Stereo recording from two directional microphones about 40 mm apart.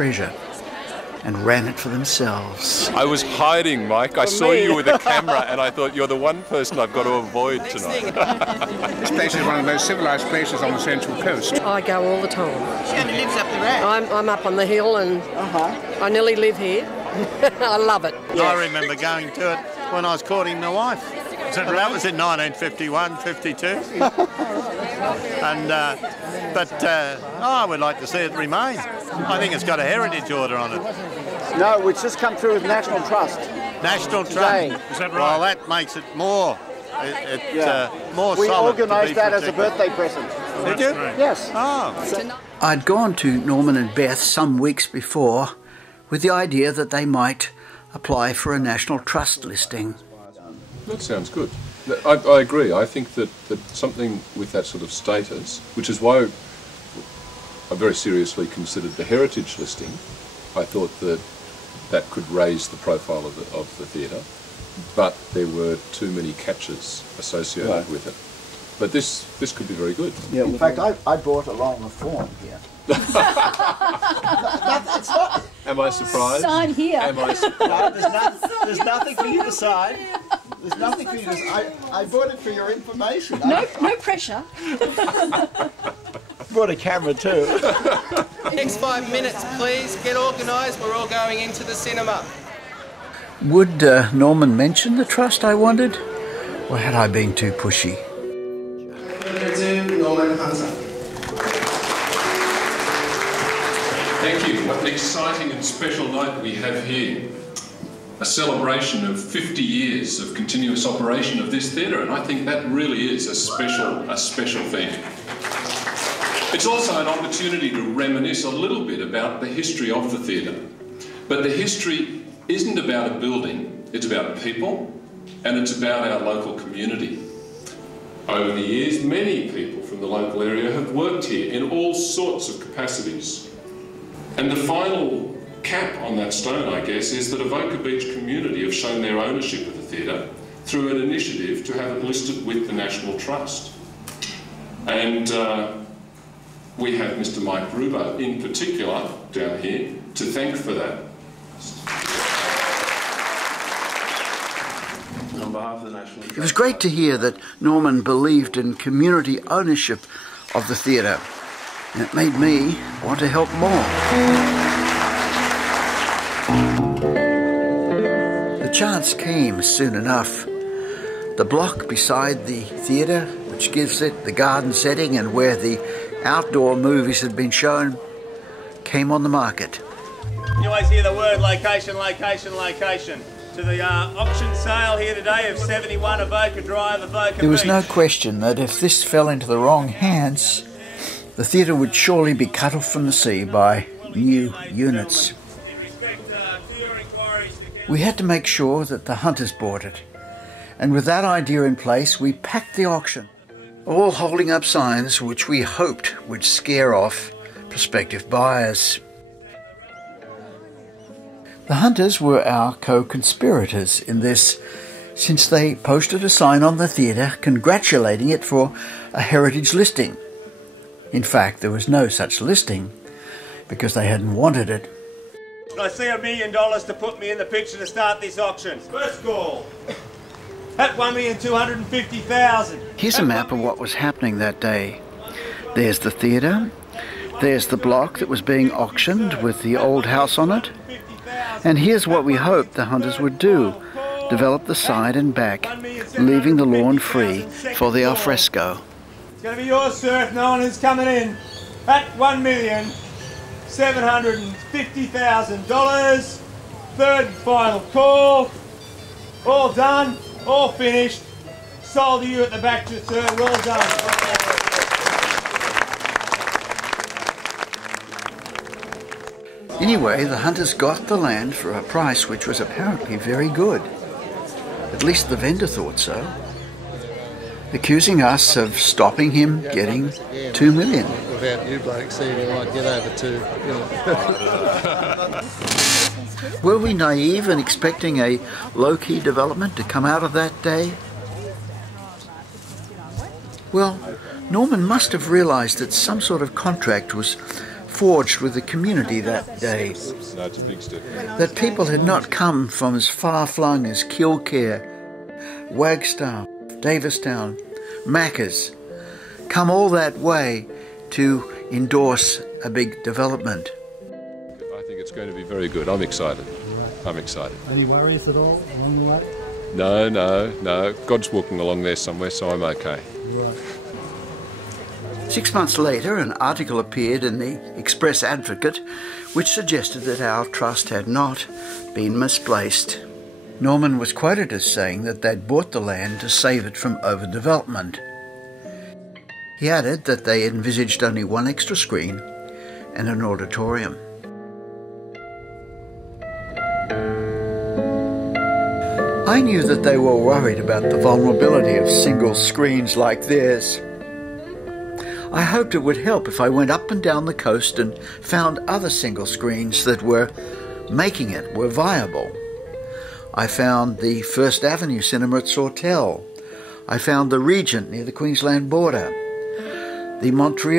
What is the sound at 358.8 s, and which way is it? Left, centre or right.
Speech, right.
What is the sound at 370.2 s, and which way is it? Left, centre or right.
Speech, centre.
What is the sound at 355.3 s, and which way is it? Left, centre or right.
Speech, right.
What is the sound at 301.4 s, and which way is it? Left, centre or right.
Speech, right.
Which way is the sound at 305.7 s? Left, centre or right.
Right.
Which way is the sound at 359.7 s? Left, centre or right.
Centre.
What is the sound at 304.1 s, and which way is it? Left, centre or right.
Speech, centre.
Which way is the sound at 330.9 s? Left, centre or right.
Centre.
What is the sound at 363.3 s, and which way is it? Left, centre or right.
Speech, centre.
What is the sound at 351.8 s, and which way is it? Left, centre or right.
Speech, right.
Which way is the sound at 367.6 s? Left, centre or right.
Right.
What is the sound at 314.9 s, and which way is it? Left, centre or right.
Speech, centre.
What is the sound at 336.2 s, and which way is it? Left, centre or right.
A man's voice, centre.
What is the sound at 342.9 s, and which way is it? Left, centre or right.
A man's voice, centre.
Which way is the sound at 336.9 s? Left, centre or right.
Right.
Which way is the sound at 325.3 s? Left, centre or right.
Right.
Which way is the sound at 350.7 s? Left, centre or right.
Right.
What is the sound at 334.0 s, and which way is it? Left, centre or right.
Speech, right.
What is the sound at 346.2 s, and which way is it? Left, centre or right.
Music, centre.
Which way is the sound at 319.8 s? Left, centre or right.
Centre.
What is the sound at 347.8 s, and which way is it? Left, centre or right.
Music, centre.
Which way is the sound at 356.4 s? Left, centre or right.
Centre.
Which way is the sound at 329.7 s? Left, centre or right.
Right.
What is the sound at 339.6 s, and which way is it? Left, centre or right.
A man's voice, centre.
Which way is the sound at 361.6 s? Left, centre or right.
Right.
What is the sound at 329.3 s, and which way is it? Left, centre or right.
A man's voice, centre.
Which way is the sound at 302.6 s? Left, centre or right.
Right.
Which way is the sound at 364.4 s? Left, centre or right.
Right.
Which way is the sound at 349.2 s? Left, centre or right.
Right.